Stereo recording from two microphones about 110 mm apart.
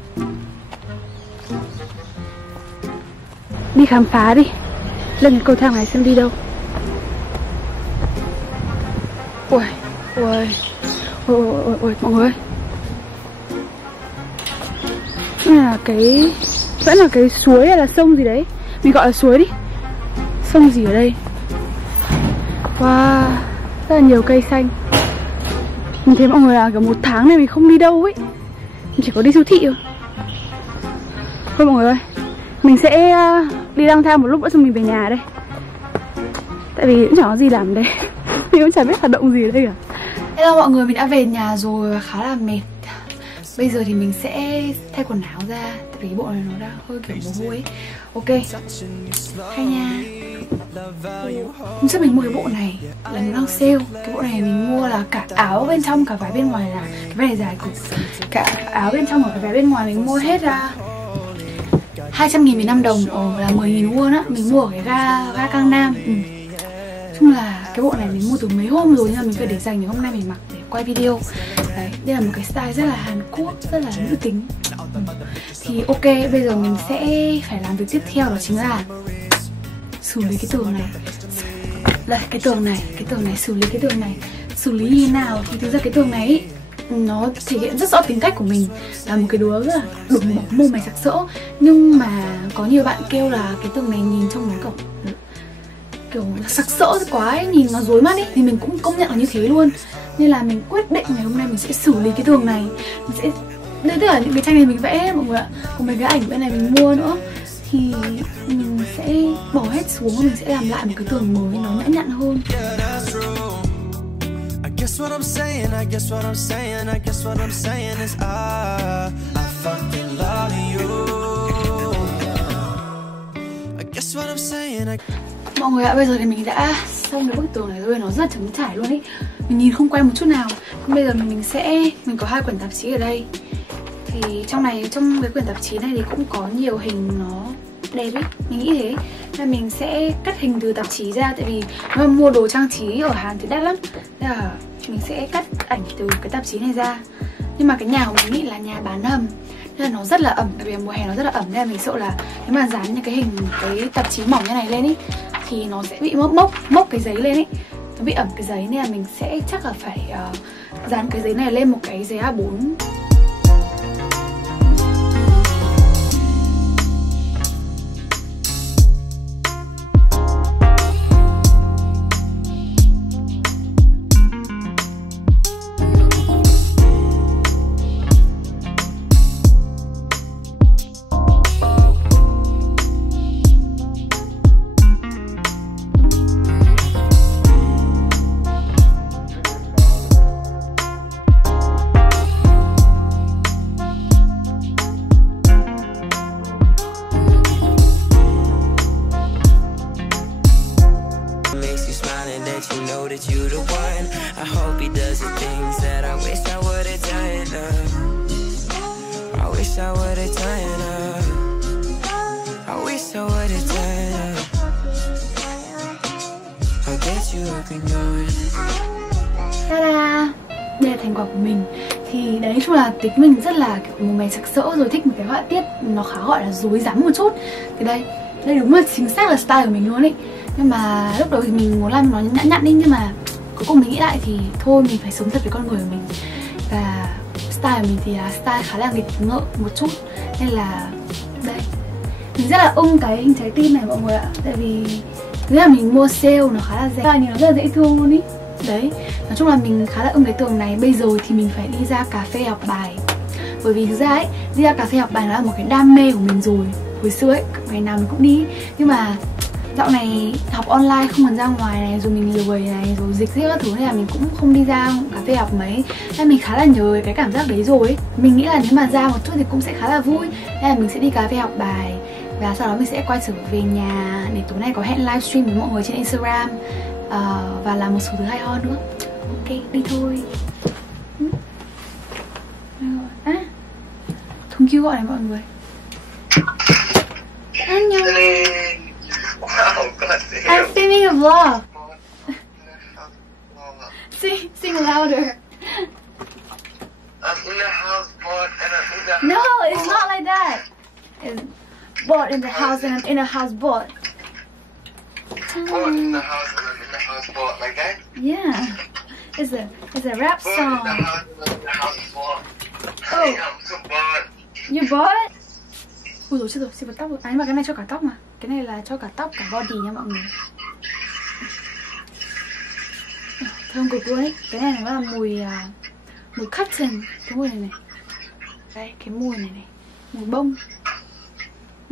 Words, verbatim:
Đi khám phá đi. Lên cái cầu thang này xem đi đâu. Ui, ui, ui, ui, ui, mọi người. Đây là cái, vẫn là cái suối hay là sông gì đấy. Mình gọi là suối đi. Sông gì ở đây. Wow, rất là nhiều cây xanh. Mình thấy mọi người là kiểu một tháng này mình không đi đâu ấy. Mình chỉ có đi siêu thị thôi. Thôi mọi người ơi, mình sẽ đi lang thang một lúc nữa xong mình về nhà đây. Tại vì cũng chẳng có gì làm đây. Mình cũng chẳng biết hoạt động gì ở đây cả. Hello mọi người, mình đã về nhà rồi, khá là mệt. Bây giờ thì mình sẽ thay quần áo ra. Tại vì cái bộ này nó đang hơi kiểu mồ hôi ấy. Ok, thay nha. Hôm trước mình mua cái bộ này là nó đang sale. Cái bộ này mình mua là cả áo bên trong cả váy bên ngoài, là cái váy này dài cực. Cả áo bên trong và cái váy bên ngoài mình mua hết ra hai trăm nghìn mười lăm đồng, ồ là mười nghìn won á. Mình mua ở cái ga ga Cang Nam. Ừ. Chung là cái bộ này mình mua từ mấy hôm rồi nhưng mà mình phải để dành để hôm nay mình mặc để quay video. Đấy, đây là một cái style rất là Hàn Quốc, rất là nữ tính. Ừ. Thì ok, bây giờ mình sẽ phải làm việc tiếp theo, đó chính là xử lý cái tường này. Đây, cái tường này, cái tường này, xử lý cái tường này. Xử lý như thế nào thì thực ra cái tường này ý, nó thể hiện rất rõ tính cách của mình. Là một cái đứa rất là đùng bọc mô mày sặc sỡ. Nhưng mà có nhiều bạn kêu là cái tường này nhìn trông nó kiểu kiểu sặc sỡ quá ấy, nhìn nó rối mắt ấy. Thì mình cũng công nhận là như thế luôn. Nên là mình quyết định ngày hôm nay mình sẽ xử lý cái tường này. Mình sẽ... Đây tức là những cái tranh này mình vẽ mọi người ạ. Còn mấy cái ảnh bên này mình mua nữa. Thì mình sẽ bỏ hết xuống và mình sẽ làm lại một cái tường mới nó nhã nhặn hơn. Guess what I'm saying, I guess what I'm saying, I guess what I'm saying is I, I fucking love you. I guess what I'm saying, I... Mọi người ạ, bây giờ thì mình đã xong cái bức tường này rồi, nó rất là trống trải luôn ý. Mình nhìn không quen một chút nào. Bây giờ mình sẽ, mình có hai quyển tạp chí ở đây. Thì trong này, trong cái quyển tạp chí này thì cũng có nhiều hình nó đẹp ấy, mình nghĩ thế. Nên mình sẽ cắt hình từ tạp chí ra. Tại vì nếu mà mua đồ trang trí ở Hàn thì đắt lắm. Nên là mình sẽ cắt ảnh từ cái tạp chí này ra. Nhưng mà cái nhà của mình nghĩ là nhà bán ẩm, nên là nó rất là ẩm. Tại vì mùa hè nó rất là ẩm, nên là mình sợ là nếu mà dán những cái hình, cái tạp chí mỏng như này lên ý thì nó sẽ bị mốc mốc, mốc cái giấy lên ý. Nó bị ẩm cái giấy, nên là mình sẽ chắc là phải uh, dán cái giấy này lên một cái giấy A bốn. You know that you the one. I hope he does the things that I wish I would've done. uh, I wish I would've done. uh, I wish I would've done. uh, I'll get you up and going. Ta-da! Đây là thành quả của mình. Thì đấy, chung là tính mình rất là kiểu một ngày sặc sỡ rồi, thích một cái họa tiết nó khá gọi là rối rắm một chút. Thì đây, đây đúng là chính xác là style của mình luôn ấy. Nhưng mà lúc đầu thì mình muốn làm nó nhẵn nhặn đi, nhưng mà cuối cùng mình nghĩ lại thì thôi, mình phải sống thật với con người của mình. Và style của mình thì là style khá là nghịch ngợm một chút. Nên là đây, mình rất là ưng cái hình trái tim này mọi người ạ. Tại vì thứ là mình mua sale nó khá là rẻ, nhìn nó rất là dễ thương luôn ý. Đấy, nói chung là mình khá là ưng cái tường này. Bây giờ thì mình phải đi ra cà phê học bài. Bởi vì thực ra ấy, đi ra cà phê học bài nó là một cái đam mê của mình rồi. Hồi xưa ấy, ngày nào mình cũng đi. Nhưng mà dạo này học online không cần ra ngoài này, rồi mình lười này, rồi dịch riêng các thứ, nên là mình cũng không đi ra cà phê học mấy. Nên mình khá là nhớ cái cảm giác đấy rồi ấy. Mình nghĩ là nếu mà ra một chút thì cũng sẽ khá là vui. Nên là mình sẽ đi cà phê học bài. Và sau đó mình sẽ quay trở về nhà để tối nay có hẹn livestream với mọi người trên Instagram. uh, Và làm một số thứ hay ho nữa. Ok, đi thôi. À, Thùng kêu gọi này mọi người. Annyeong. Wow, I'm filming a vlog. Sing, sing louder. I'm in the house, but and I'm in the No, it's not like that. It's bought in the house and I'm in a house bought. Bought in the house and I'm in the house bought, like that? Yeah. It's a it's a rap song. Bought in the house and I'm in the house bought. Oh. Hey, I'm so bored. You bought? Ui dồi, chết rồi, xịt vào tóc rồi. À nhưng mà cái này cho cả tóc mà. Cái này là cho cả tóc, cả body nha mọi người. Thơm cực luôn ấy. Cái này nó là mùi uh, mùi cotton. Cái mùi này này. Đây, cái mùi này này. Mùi bông.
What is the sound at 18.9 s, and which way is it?
A woman's voice, 5° right (ahead or behind).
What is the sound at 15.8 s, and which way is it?
Speech, 15° left (ahead or behind).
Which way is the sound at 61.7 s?
20° left (ahead or behind).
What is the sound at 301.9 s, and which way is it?
Speech, 15° right (ahead or behind).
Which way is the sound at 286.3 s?
15° right (ahead or behind).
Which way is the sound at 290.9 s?
15° left (ahead or behind).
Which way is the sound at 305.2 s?
15° right (ahead or behind).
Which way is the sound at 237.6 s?
5° left (ahead or behind).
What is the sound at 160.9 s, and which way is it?
A woman's voice, 5° right (ahead or behind).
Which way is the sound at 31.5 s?
15° left (ahead or behind).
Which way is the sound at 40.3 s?
Centre (ahead or behind).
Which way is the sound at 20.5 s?
Centre (ahead or behind).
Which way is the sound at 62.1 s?
Centre (ahead or behind).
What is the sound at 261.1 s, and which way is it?
A child's voice, centre (ahead or behind).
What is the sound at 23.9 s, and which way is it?
A woman's voice, 5° left (ahead or behind).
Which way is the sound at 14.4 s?
15° right (ahead or behind).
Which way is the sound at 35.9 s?
15° left (ahead or behind).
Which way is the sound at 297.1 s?
15° right (ahead or behind).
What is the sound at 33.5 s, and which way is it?
A woman's voice, 5° left (ahead or behind).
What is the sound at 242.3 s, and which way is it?
Speech, centre (ahead or behind).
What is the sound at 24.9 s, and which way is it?
Music, 15° right (ahead or behind).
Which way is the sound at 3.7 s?
10° left (ahead or behind).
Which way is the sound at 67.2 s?
Centre (ahead or behind).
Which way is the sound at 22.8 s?
5° left (ahead or behind).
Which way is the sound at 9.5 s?
10° left (ahead or behind).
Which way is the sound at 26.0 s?
20° left (ahead or behind).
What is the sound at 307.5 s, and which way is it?
Speech, 5° right (ahead or behind).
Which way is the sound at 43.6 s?
Centre (ahead or behind).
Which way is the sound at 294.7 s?
15° right (ahead or behind).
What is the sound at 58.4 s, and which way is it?
Speech, 15° right (ahead or behind).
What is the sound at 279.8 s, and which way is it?
A child's voice, centre (ahead or behind).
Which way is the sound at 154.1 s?
15° right (ahead or behind).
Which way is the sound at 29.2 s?
10° left (ahead or behind).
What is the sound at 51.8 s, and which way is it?
Speech, centre (ahead or behind).